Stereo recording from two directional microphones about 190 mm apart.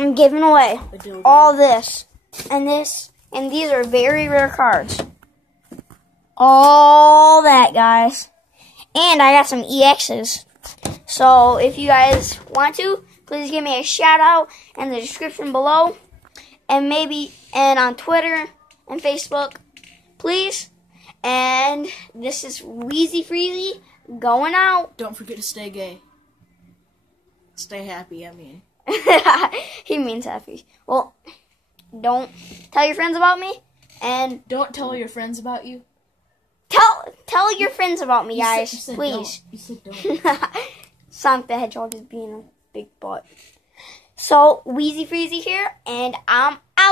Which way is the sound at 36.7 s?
Centre (ahead or behind).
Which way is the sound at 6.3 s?
5° left (ahead or behind).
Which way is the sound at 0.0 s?
Centre (ahead or behind).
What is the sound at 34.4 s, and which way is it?
Speech, 20° left (ahead or behind).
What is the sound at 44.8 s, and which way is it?
Speech, centre (ahead or behind).